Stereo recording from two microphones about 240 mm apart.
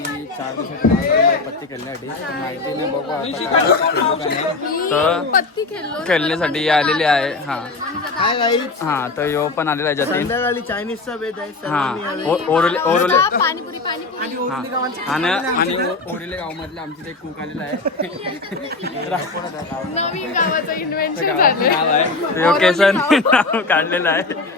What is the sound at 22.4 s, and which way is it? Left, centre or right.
Speech, centre.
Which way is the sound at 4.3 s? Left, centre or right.
Left.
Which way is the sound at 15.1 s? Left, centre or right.
Centre.